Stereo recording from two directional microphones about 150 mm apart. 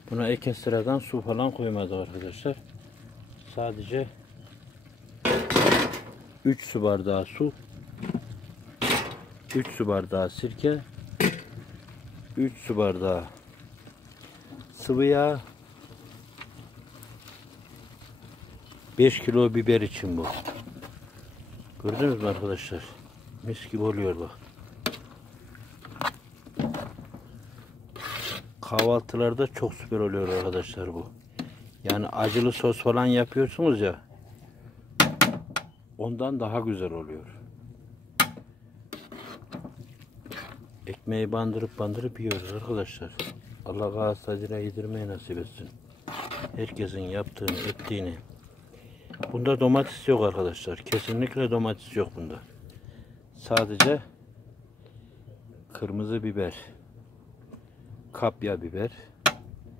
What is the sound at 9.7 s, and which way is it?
Speech, 10° left (ahead or behind).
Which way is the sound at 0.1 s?
10° left (ahead or behind).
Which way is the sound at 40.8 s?
5° left (ahead or behind).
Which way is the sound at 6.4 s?
30° left (ahead or behind).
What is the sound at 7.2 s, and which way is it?
Speech, 55° left (ahead or behind).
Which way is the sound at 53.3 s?
10° left (ahead or behind).